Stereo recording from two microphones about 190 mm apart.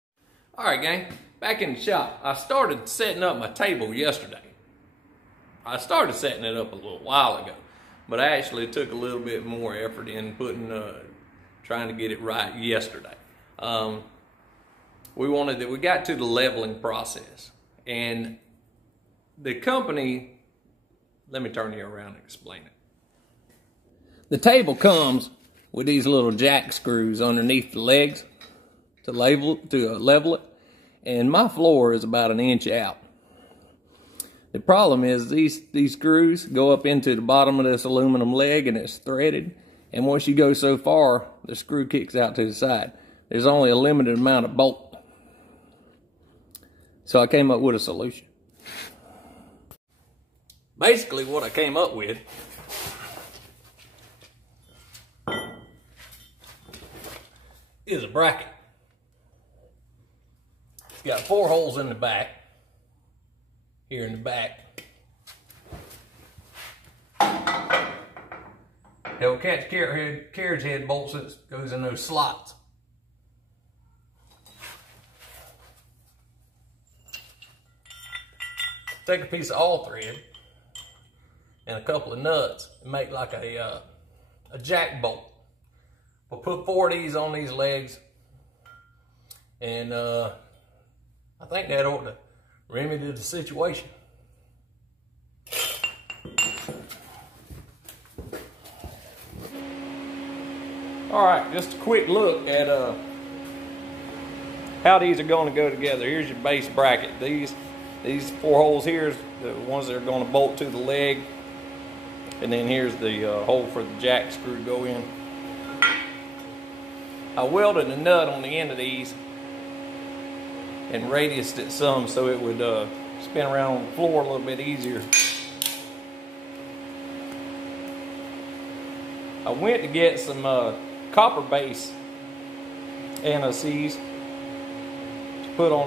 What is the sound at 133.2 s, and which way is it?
Speech, centre (ahead or behind).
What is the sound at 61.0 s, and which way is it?
Speech, 25° right (ahead or behind).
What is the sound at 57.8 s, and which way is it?
Speech, 35° right (ahead or behind).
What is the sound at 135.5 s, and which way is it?
Speech, centre (ahead or behind).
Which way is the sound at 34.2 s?
20° left (ahead or behind).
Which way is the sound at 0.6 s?
Centre (ahead or behind).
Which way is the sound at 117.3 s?
Centre (ahead or behind).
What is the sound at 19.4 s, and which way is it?
Speech, centre (ahead or behind).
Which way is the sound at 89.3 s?
20° right (ahead or behind).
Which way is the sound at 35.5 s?
20° left (ahead or behind).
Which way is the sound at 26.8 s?
20° left (ahead or behind).